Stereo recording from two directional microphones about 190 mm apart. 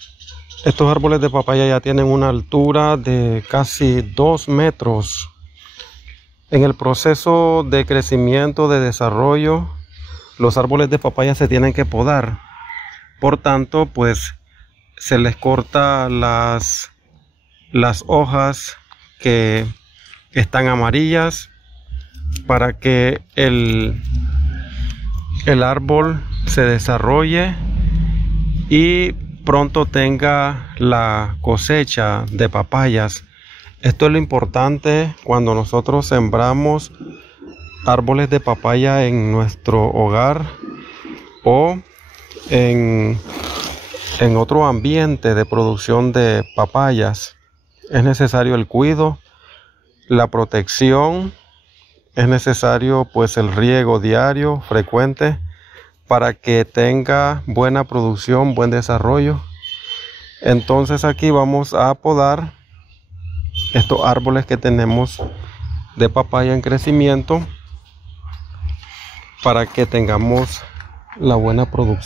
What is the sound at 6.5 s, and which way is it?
A man's voice, 10° left (ahead or behind).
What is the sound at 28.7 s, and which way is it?
Speech, 10° left (ahead or behind).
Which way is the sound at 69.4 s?
Centre (ahead or behind).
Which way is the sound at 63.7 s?
5° left (ahead or behind).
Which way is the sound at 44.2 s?
5° left (ahead or behind).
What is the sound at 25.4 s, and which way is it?
Speech, 5° left (ahead or behind).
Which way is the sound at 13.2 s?
5° right (ahead or behind).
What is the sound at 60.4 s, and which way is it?
Speech, 5° left (ahead or behind).